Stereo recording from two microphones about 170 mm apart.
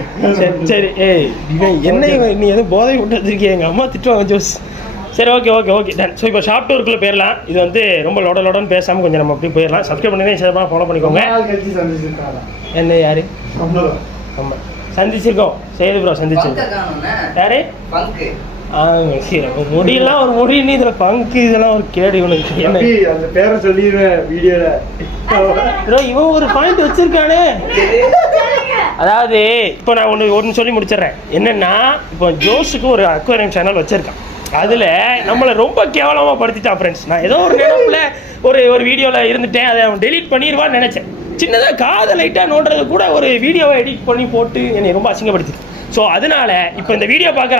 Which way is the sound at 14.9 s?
50° left (ahead or behind).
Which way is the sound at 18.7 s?
45° left (ahead or behind).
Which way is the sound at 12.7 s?
60° left (ahead or behind).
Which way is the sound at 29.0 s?
35° left (ahead or behind).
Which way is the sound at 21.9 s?
35° left (ahead or behind).